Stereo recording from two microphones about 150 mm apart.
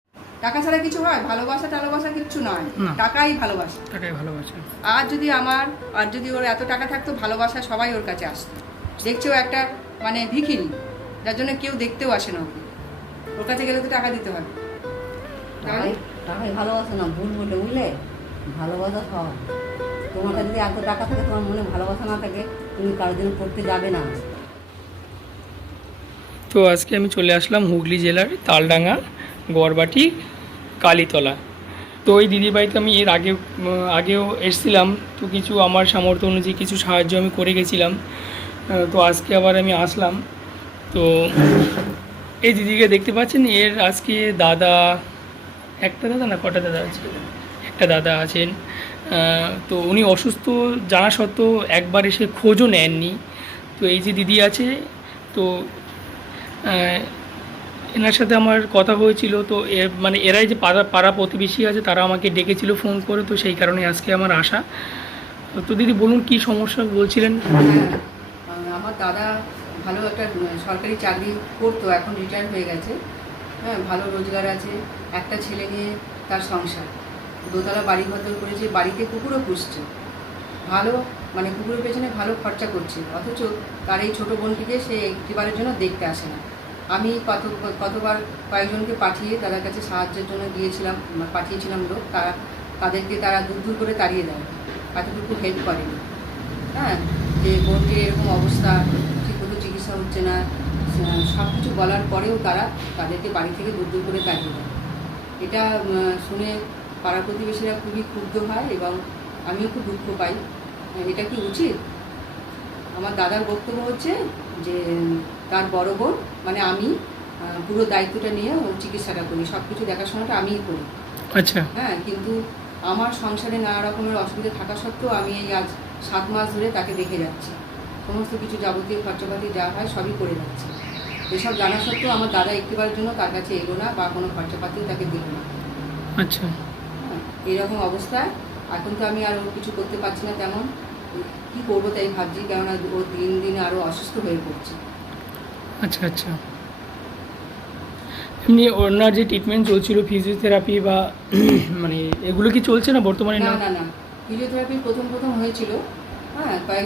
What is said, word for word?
টাকা ছাড়া কিছু হয়? ভালোবাসা টালোবাসা কিচ্ছু নয়, টাকাই ভালোবাসা, টাকাই ভালোবাসা। আর যদি আমার আর যদি ওর এত টাকা থাকতো, ভালোবাসা সবাই ওর কাছে আসতো। দেখছে ও একটা মানে ভিখিরি, যার জন্য কেউ দেখতেও আসে না ওকে। ওর কাছে গেলে তো টাকা দিতে হবে। টাকাই ভালোবাসা না, ভুল বলে, বুঝলে? ভালোবাসা সব। তোমার কাছে যদি এত টাকা থাকে, তোমার মনে ভালোবাসা না থাকে, তুমি কারোর জন্য করতে যাবে না। তো আজকে আমি চলে আসলাম হুগলি জেলার তালডাঙ্গা গড়বাটি কালীতলা। তো ওই দিদিবাড়িতে আমি এর আগে আগেও এসেছিলাম, তো কিছু আমার সামর্থ্য অনুযায়ী কিছু সাহায্য আমি করে গেছিলাম। তো আজকে আবার আমি আসলাম। তো এই দিদিকে দেখতে পাচ্ছেন, এর আজকে দাদা, একটা দাদা না কটা দাদা আছে, একটা দাদা আছেন। তো উনি অসুস্থ জানা সত্ত্বেও একবার এসে খোঁজও নেননি। তো এই যে দিদি আছে, তো এনার সাথে আমার কথা হয়েছিল। তো এ মানে এরাই যে পাড়া পাড়া প্রতিবেশী আছে, তারা আমাকে ডেকেছিল ফোন করে। তো সেই কারণে আজকে আমার আসা। তো দিদি বলুন কি সমস্যা বলছিলেন? আমার দাদা ভালো একটা সরকারি চাকরি করতো, এখন রিটায়ার হয়ে গেছে। হ্যাঁ, ভালো রোজগার আছে, একটা ছেলে নিয়ে তার সংসার, দোতলা বাড়ি ঘর করেছে, বাড়িতে কুকুরও পুষছে, ভালো মানে কুকুরের পেছনে ভালো খরচা করছে। অথচ তার এই ছোটো বোনটিকে সে একটিবারের জন্য দেখতে আসে না। আমি কত কতবার কয়েকজনকে পাঠিয়ে তাদের কাছে সাহায্যের জন্য গিয়েছিলাম, পাঠিয়েছিলাম লোক, তারা তাদেরকে তারা দূর দূর করে তাড়িয়ে দেয়, এতটুকু হেল্প করেনি। হ্যাঁ, যে বোনটির এরকম অবস্থা, ঠিকমতো চিকিৎসা হচ্ছে না, সব কিছু বলার পরেও তারা তাদেরকে বাড়ি থেকে দূর দূর করে তাড়িয়ে দেয়। এটা শুনে পাড়া প্রতিবেশীরা খুবই ক্ষুব্ধ হয় এবং আমিও খুব দুঃখ পাই। এটা কি উচিত? আমার দাদার বক্তব্য হচ্ছে যে তার বড় বোন মানে আমি পুরো দায়িত্বটা নিয়ে চিকিৎসাটা করি, সব কিছু দেখাশোনাটা আমিই করি। আচ্ছা। হ্যাঁ, কিন্তু আমার সংসারে নানা রকমের অসুবিধা থাকা সত্ত্বেও আমি এই আজ সাত মাস ধরে তাকে দেখে যাচ্ছি, সমস্ত কিছু যাবতীয় খরচাপাতি যা হয় সবই করে যাচ্ছি। এসব জানা সত্ত্বেও আমার দাদা একটিবারের জন্য তার কাছে এলো না বা কোনো খরচাপাতিও তাকে দিল না। আচ্ছা। হ্যাঁ, এইরকম অবস্থায় এখন তো আমি আর কিছু করতে পারছি না তেমন, কী করবো তাই ভাবছি, কেননা ও দিন দিন আরও অসুস্থ হয়ে পড়ছে। আচ্ছা আচ্ছা। এমনি ওনার যে ট্রিটমেন্ট চলছিল, ফিজিওথেরাপি বা মানে এগুলো কি চলছে না বর্তমানে? না না না, ফিজিওথেরাপি প্রথম প্রথম হয়েছিল। হ্যাঁ, কয়েক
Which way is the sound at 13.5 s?
15° left (ahead or behind).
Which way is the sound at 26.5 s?
Centre (ahead or behind).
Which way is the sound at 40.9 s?
50° left (ahead or behind).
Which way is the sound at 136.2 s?
10° left (ahead or behind).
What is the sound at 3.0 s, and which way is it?
A woman's voice, 15° left (ahead or behind).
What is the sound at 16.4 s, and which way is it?
A woman's voice, 15° left (ahead or behind).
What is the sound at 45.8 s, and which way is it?
Speech, 20° left (ahead or behind).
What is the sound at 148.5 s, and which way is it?
Speech, centre (ahead or behind).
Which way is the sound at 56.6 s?
5° left (ahead or behind).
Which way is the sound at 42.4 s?
5° left (ahead or behind).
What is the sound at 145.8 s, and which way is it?
Speech, centre (ahead or behind).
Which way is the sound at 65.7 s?
10° left (ahead or behind).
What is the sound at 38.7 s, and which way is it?
Speech, 20° left (ahead or behind).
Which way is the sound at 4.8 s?
Centre (ahead or behind).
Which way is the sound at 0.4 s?
25° left (ahead or behind).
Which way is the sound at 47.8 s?
10° left (ahead or behind).